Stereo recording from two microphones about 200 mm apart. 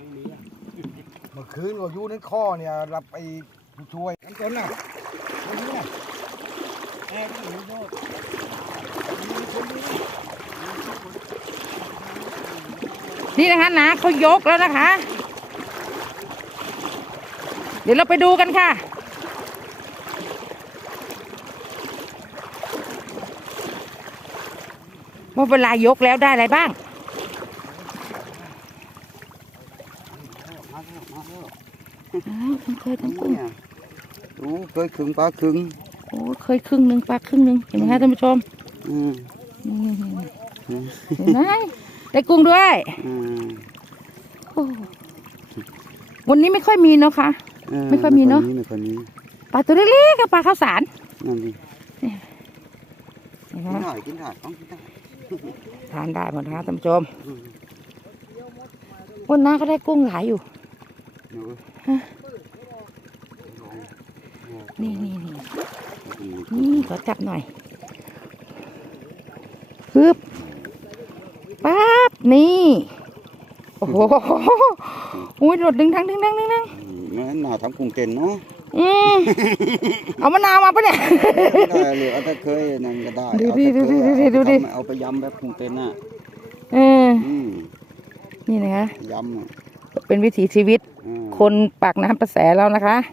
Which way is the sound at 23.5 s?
20° right (ahead or behind).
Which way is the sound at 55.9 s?
Centre (ahead or behind).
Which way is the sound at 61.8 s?
5° right (ahead or behind).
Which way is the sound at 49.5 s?
15° left (ahead or behind).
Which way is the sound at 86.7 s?
5° left (ahead or behind).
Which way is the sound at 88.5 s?
5° right (ahead or behind).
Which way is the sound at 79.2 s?
35° right (ahead or behind).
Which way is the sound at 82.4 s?
35° right (ahead or behind).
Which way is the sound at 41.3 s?
20° left (ahead or behind).